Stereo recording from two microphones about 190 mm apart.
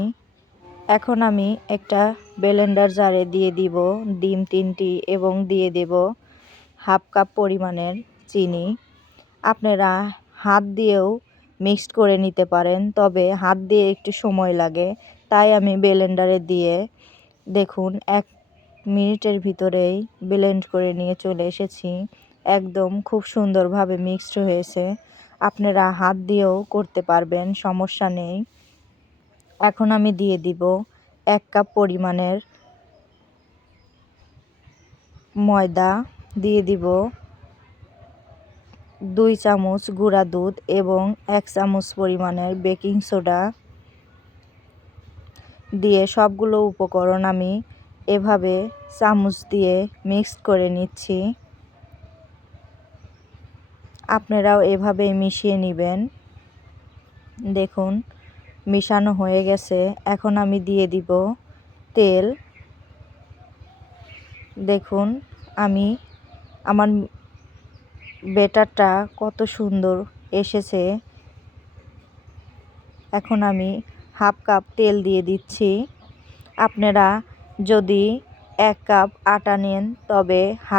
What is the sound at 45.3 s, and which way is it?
Speech, 15° left (ahead or behind).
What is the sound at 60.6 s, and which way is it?
Speech, 15° left (ahead or behind).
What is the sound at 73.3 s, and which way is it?
Speech, 10° left (ahead or behind).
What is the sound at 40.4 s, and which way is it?
Speech, 15° left (ahead or behind).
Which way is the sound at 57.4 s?
15° left (ahead or behind).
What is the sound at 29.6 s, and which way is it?
Speech, 15° left (ahead or behind).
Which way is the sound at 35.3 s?
10° left (ahead or behind).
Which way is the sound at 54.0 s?
15° left (ahead or behind).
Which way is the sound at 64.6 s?
15° left (ahead or behind).